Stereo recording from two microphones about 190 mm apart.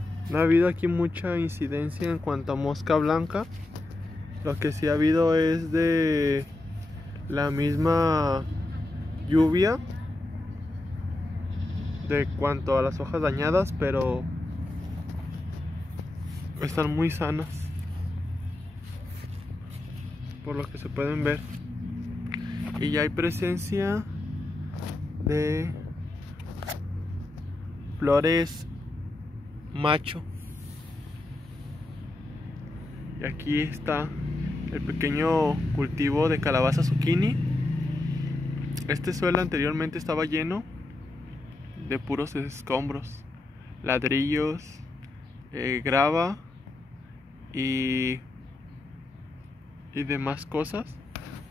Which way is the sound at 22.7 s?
20° right (ahead or behind).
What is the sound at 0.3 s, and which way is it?
Speech, 10° right (ahead or behind).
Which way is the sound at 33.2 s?
10° right (ahead or behind).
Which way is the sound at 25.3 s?
15° right (ahead or behind).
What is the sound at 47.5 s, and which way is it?
Speech, 15° right (ahead or behind).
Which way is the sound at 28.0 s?
20° right (ahead or behind).